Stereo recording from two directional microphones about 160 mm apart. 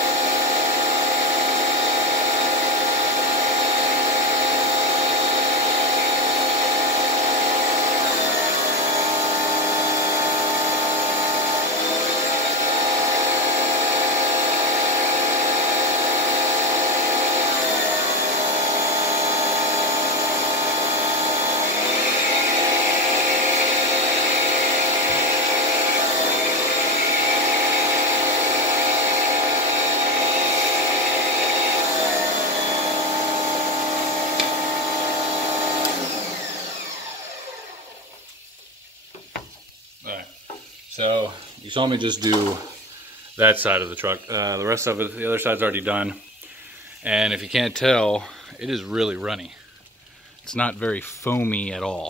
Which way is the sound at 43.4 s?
10° right (ahead or behind).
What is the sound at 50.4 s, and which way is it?
Speech, 5° left (ahead or behind).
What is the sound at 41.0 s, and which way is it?
Speech, 30° right (ahead or behind).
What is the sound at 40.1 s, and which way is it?
Frying, 65° right (ahead or behind).